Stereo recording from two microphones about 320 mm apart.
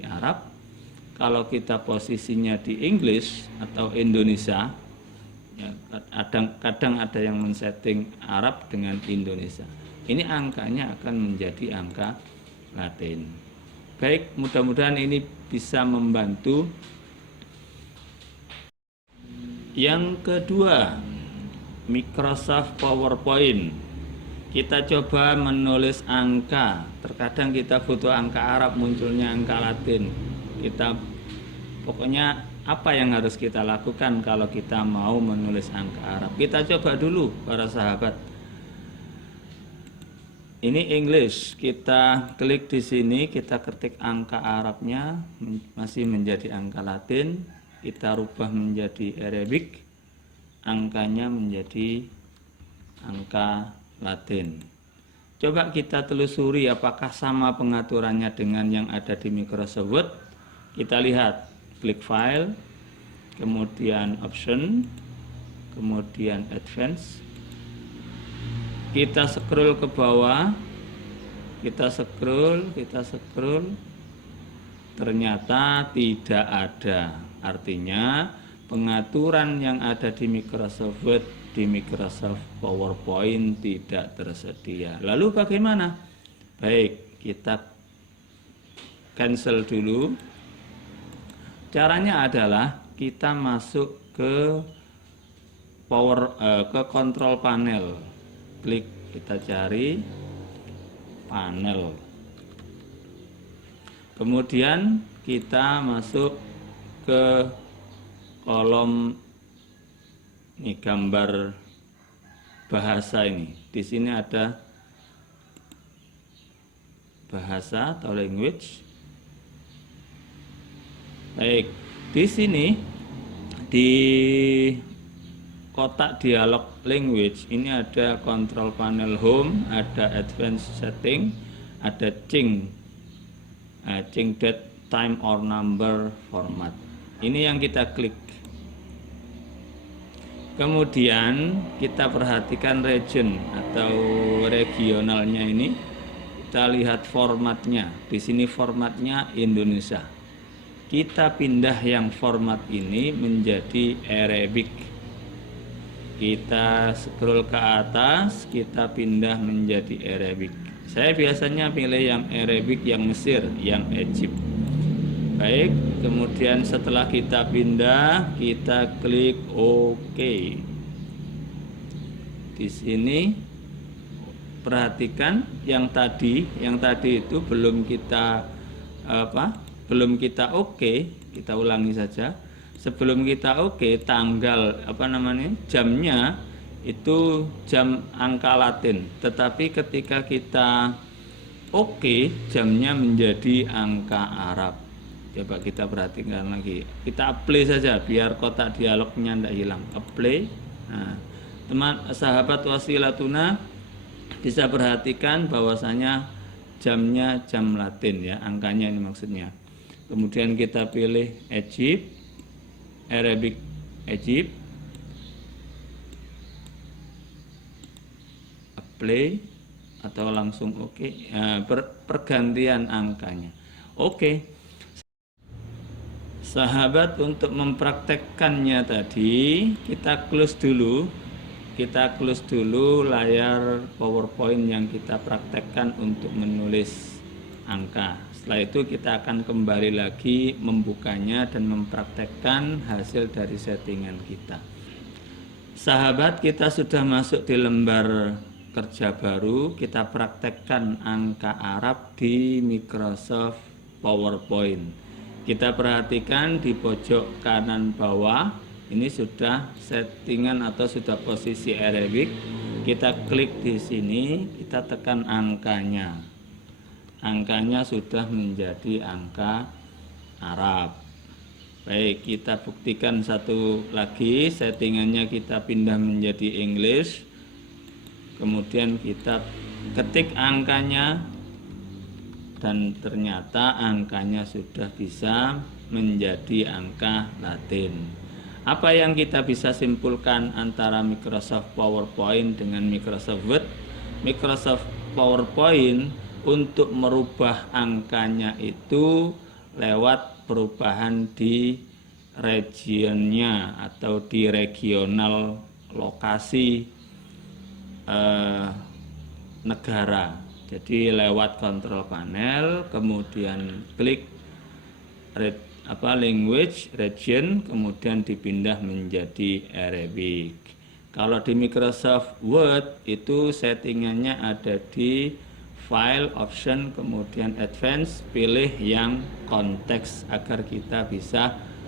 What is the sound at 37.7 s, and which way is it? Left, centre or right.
Speech, right.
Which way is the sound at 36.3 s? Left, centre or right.
Right.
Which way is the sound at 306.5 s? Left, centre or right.
Right.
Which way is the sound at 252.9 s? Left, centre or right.
Right.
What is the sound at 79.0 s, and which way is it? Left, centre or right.
A man's voice, right.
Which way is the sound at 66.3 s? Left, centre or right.
Right.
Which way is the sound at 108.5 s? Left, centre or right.
Right.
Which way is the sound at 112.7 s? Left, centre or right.
Right.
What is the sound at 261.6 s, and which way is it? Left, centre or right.
A man's voice, right.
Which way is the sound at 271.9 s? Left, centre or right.
Right.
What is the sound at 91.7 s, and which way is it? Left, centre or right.
Speech, right.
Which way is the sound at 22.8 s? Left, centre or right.
Right.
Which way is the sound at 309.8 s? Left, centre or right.
Right.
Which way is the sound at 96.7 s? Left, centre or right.
Right.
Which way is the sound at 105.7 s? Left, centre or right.
Right.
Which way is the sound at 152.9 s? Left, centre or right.
Right.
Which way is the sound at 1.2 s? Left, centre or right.
Right.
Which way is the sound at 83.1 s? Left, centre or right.
Right.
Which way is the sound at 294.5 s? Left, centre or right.
Right.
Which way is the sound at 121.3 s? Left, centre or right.
Right.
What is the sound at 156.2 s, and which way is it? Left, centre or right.
Speech, right.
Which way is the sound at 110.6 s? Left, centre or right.
Right.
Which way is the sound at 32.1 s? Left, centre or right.
Right.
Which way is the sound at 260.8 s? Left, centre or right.
Right.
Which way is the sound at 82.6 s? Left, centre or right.
Right.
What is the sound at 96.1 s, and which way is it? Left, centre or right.
A man's voice, right.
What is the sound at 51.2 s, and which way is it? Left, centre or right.
Speech, right.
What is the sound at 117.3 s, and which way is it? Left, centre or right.
A man's voice, right.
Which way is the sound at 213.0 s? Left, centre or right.
Right.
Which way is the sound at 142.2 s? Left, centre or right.
Right.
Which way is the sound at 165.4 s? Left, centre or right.
Right.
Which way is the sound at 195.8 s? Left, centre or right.
Right.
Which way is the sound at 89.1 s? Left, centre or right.
Right.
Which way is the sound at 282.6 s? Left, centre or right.
Right.